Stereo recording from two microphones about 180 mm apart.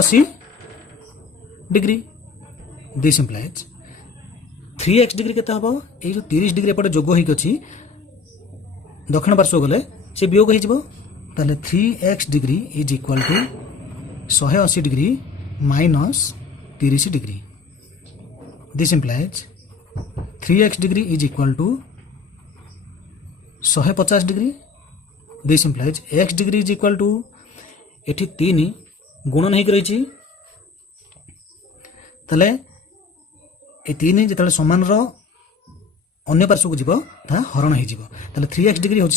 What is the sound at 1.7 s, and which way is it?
Speech, 45° left (ahead or behind).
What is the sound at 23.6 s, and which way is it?
Speech, 50° left (ahead or behind).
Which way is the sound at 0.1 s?
50° left (ahead or behind).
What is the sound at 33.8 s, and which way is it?
Speech, 45° left (ahead or behind).